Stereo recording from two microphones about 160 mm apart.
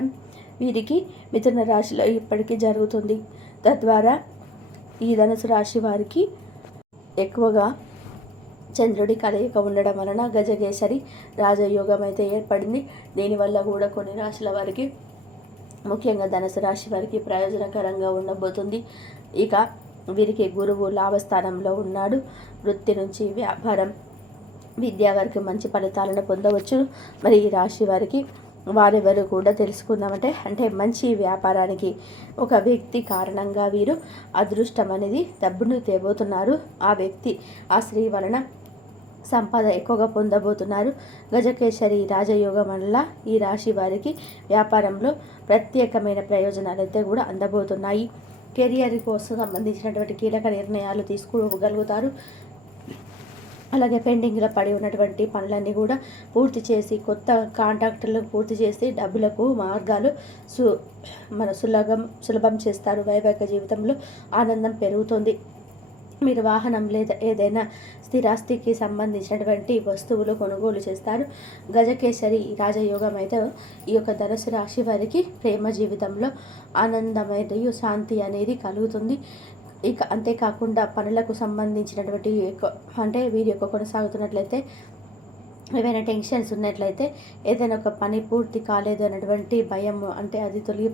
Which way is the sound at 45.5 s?
40° left (ahead or behind).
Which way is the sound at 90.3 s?
55° left (ahead or behind).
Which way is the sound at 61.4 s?
45° left (ahead or behind).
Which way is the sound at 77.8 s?
40° left (ahead or behind).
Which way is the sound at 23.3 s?
35° left (ahead or behind).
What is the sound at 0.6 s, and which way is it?
A woman's voice, 40° left (ahead or behind).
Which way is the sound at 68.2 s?
40° left (ahead or behind).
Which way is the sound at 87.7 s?
40° left (ahead or behind).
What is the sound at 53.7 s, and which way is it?
A woman's voice, 40° left (ahead or behind).